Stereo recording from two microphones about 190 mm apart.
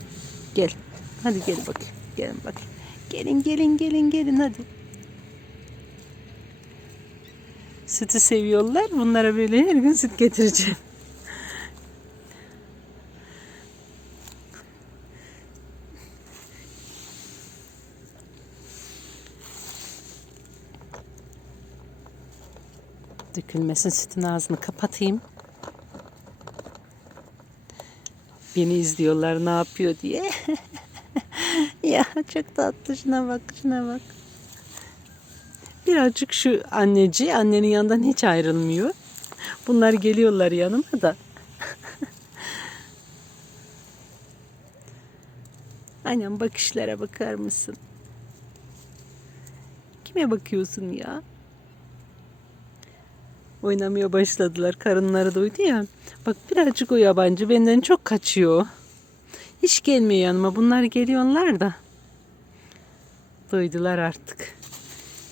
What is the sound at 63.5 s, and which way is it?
Speech, 5° right (ahead or behind).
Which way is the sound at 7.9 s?
Centre (ahead or behind).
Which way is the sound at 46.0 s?
10° right (ahead or behind).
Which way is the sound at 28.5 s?
Centre (ahead or behind).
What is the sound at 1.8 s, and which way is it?
Speech, 15° right (ahead or behind).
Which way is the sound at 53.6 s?
15° right (ahead or behind).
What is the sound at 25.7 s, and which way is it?
Patter, 20° left (ahead or behind).